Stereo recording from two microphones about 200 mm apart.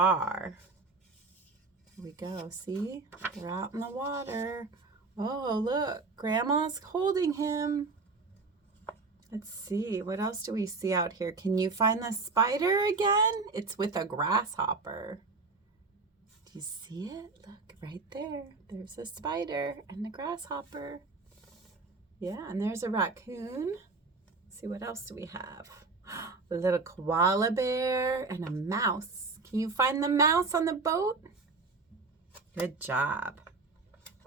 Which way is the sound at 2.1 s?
20° right (ahead or behind).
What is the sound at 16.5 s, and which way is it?
A woman's voice, 20° right (ahead or behind).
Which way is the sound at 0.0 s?
5° right (ahead or behind).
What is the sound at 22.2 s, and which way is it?
Speech, 15° right (ahead or behind).